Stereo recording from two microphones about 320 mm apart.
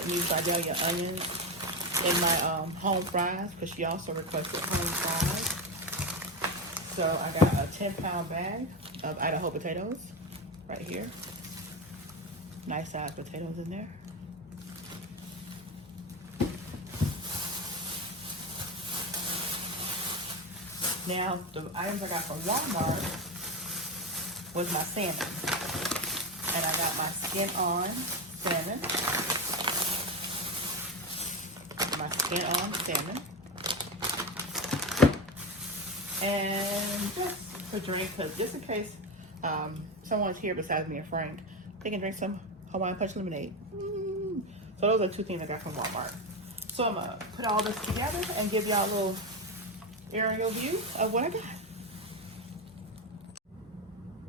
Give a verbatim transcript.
use Vidalia onions in my um, home fries, because she also requested home fries. So I got a ten pound bag of Idaho potatoes right here. Nice sized potatoes in there. Now, the items I got from Walmart was my salmon. And I got my skin on salmon. My skin on salmon. And just for drink, because just in case um, someone's here besides me and Frank, they can drink some Hawaiian Punch lemonade. Mm. So those are two things I got from Walmart. So I'm going to put all this together and give y'all a little aerial view of what I got.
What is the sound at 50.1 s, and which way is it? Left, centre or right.
Speech, right.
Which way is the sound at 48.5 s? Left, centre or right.
Centre.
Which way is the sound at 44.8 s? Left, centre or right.
Centre.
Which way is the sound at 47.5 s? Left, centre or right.
Centre.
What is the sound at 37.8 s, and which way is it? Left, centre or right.
Speech, centre.